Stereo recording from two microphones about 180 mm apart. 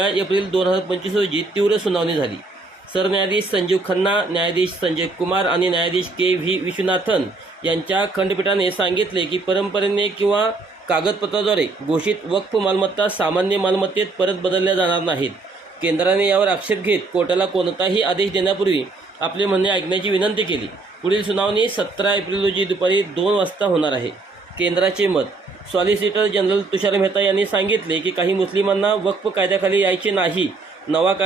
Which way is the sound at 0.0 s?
30° left (ahead or behind).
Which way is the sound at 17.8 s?
30° left (ahead or behind).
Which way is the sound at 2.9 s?
30° left (ahead or behind).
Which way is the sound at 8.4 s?
30° left (ahead or behind).